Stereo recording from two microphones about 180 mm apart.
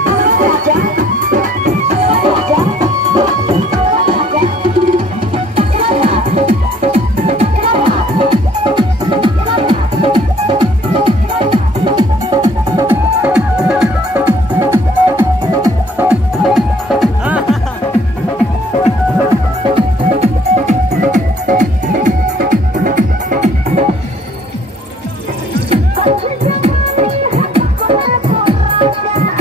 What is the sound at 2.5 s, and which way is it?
Music, 20° right (ahead or behind).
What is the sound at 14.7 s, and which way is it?
Music, 15° right (ahead or behind).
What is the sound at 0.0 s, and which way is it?
Music, 45° right (ahead or behind).